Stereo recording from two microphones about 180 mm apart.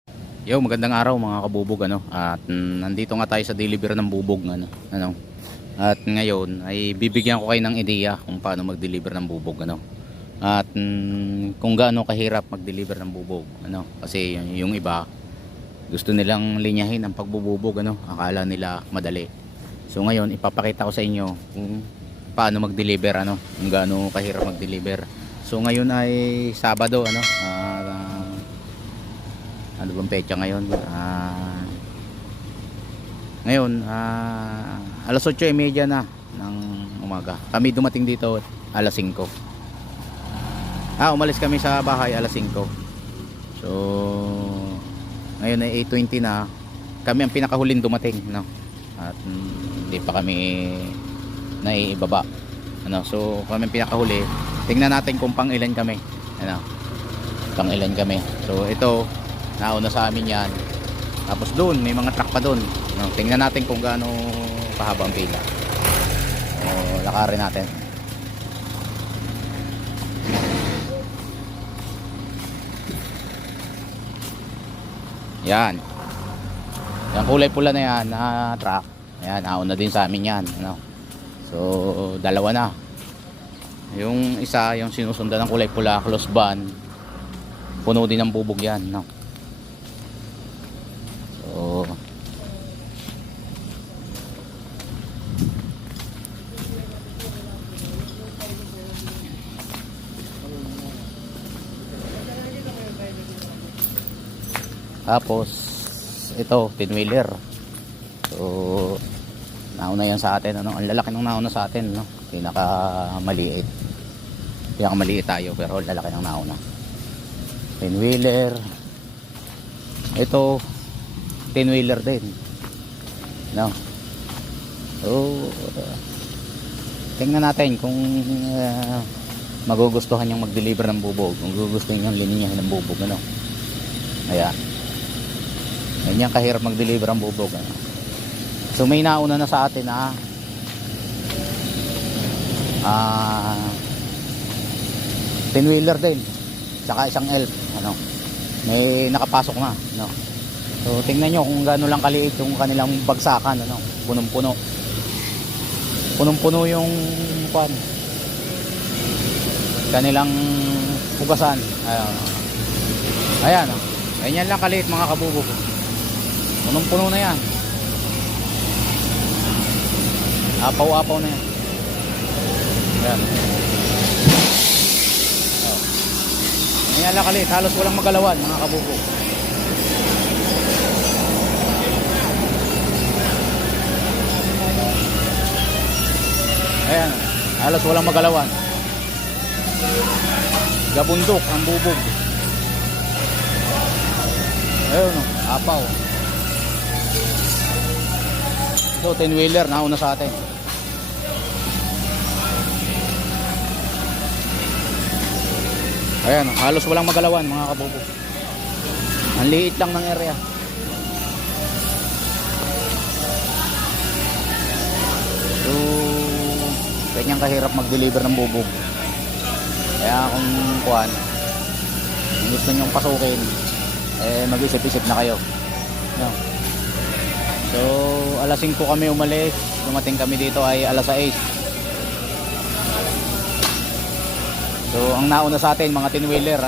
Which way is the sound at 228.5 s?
10° left (ahead or behind).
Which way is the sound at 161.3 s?
15° right (ahead or behind).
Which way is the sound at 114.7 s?
20° right (ahead or behind).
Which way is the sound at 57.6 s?
Centre (ahead or behind).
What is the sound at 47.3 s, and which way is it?
Speech, centre (ahead or behind).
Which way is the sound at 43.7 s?
10° left (ahead or behind).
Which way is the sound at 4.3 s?
25° right (ahead or behind).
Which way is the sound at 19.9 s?
20° left (ahead or behind).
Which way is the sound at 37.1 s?
10° left (ahead or behind).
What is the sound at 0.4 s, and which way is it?
Speech, centre (ahead or behind).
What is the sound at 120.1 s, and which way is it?
Speech, 15° right (ahead or behind).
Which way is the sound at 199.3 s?
15° left (ahead or behind).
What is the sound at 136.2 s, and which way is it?
Speech, 15° right (ahead or behind).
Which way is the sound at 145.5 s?
15° right (ahead or behind).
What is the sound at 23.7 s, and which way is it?
Speech, 20° left (ahead or behind).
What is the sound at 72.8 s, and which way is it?
Vehicle, 75° right (ahead or behind).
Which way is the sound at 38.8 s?
10° left (ahead or behind).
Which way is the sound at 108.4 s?
15° right (ahead or behind).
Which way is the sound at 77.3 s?
5° right (ahead or behind).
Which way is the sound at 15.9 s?
20° left (ahead or behind).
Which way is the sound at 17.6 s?
20° left (ahead or behind).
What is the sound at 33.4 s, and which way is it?
Speech, 5° left (ahead or behind).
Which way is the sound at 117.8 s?
15° right (ahead or behind).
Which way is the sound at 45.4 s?
15° left (ahead or behind).